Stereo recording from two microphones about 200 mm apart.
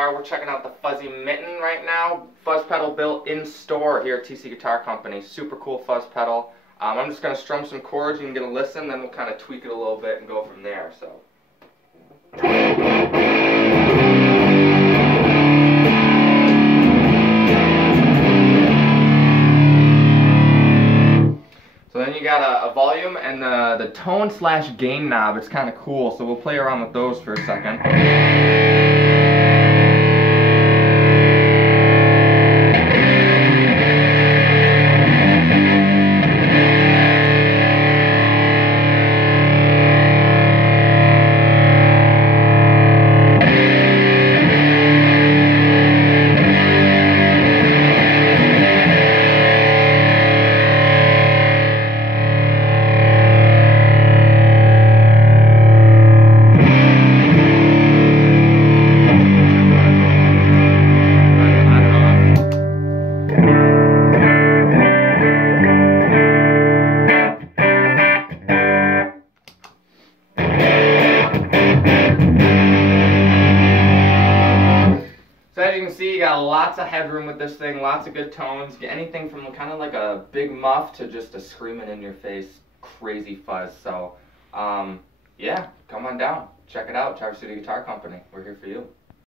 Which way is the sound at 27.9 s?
50° right (ahead or behind).